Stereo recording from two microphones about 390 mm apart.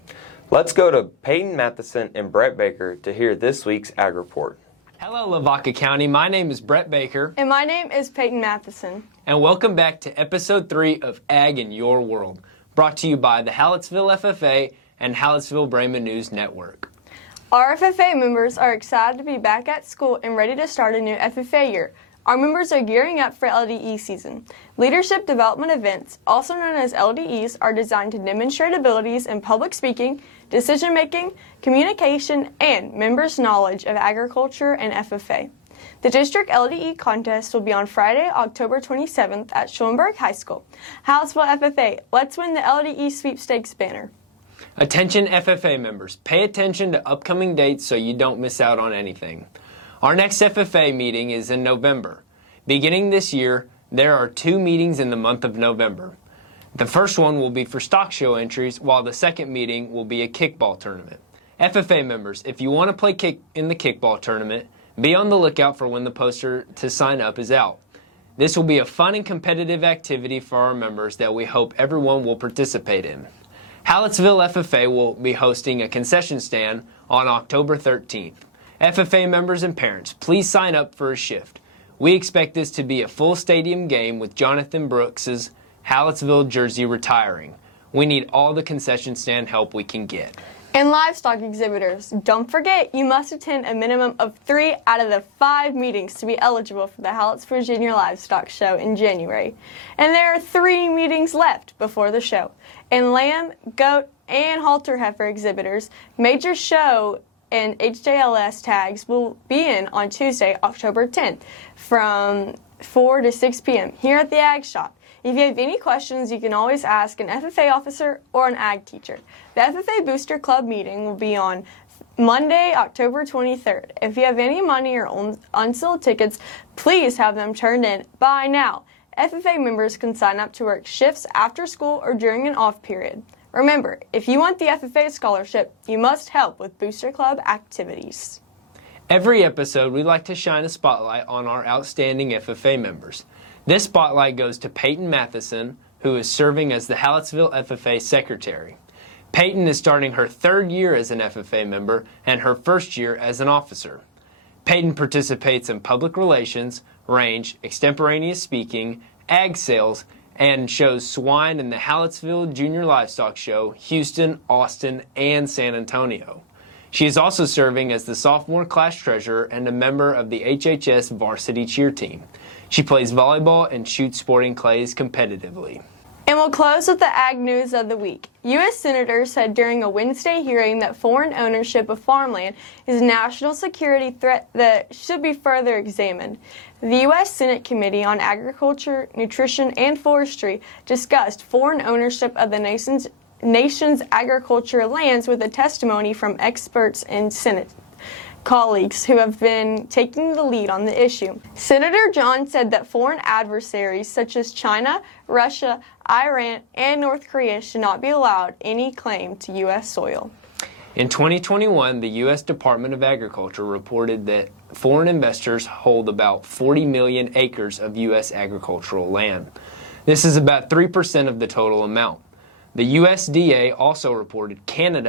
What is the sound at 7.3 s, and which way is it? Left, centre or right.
A woman's voice, left.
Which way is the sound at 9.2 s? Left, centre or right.
Right.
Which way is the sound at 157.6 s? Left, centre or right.
Right.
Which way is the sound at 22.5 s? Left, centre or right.
Left.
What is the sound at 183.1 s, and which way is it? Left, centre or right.
Speech, left.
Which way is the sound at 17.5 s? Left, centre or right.
Left.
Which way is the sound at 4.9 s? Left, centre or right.
Right.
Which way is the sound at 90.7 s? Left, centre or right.
Left.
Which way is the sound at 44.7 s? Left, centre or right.
Right.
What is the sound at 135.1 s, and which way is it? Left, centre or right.
A woman's voice, left.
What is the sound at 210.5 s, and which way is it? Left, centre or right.
Speech, right.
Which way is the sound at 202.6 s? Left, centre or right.
Left.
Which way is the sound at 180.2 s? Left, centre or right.
Left.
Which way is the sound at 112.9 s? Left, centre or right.
Left.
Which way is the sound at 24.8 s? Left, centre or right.
Left.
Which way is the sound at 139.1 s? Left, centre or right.
Right.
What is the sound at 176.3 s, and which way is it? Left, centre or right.
A woman's voice, left.